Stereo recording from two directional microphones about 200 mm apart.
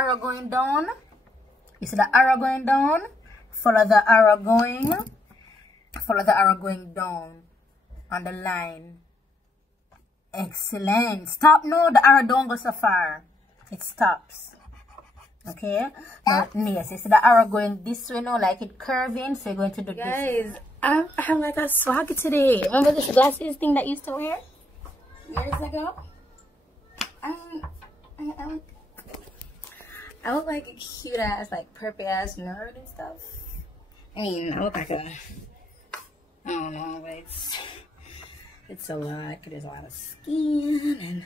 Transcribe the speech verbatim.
arrow going down. You see the arrow going down? Follow the arrow going. Follow the arrow going down on the line. Excellent. Stop. No, the arrow don't go so far. It stops. Okay. Now, yes, you see the arrow going this way now, like it curving. So you're going to do Guys, this. Guys, I'm, I'm like a swag today. Remember this glasses thing that you used to wear years ago? I'm, I, I look, I look like a cute ass, like perpy ass nerd and stuff. I mean, I look like a, I don't know, but it's, it's a lot. There's a lot of skin and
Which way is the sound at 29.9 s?
10° left (ahead or behind).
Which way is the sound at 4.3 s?
15° left (ahead or behind).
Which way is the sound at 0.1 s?
20° right (ahead or behind).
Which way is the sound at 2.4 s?
5° left (ahead or behind).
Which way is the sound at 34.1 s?
30° left (ahead or behind).